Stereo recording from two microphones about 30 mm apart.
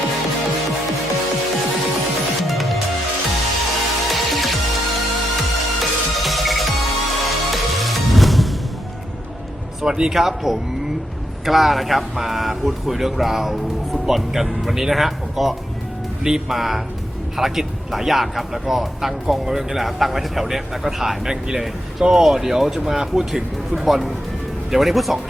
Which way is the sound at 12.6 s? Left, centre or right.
Centre.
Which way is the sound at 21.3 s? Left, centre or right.
Centre.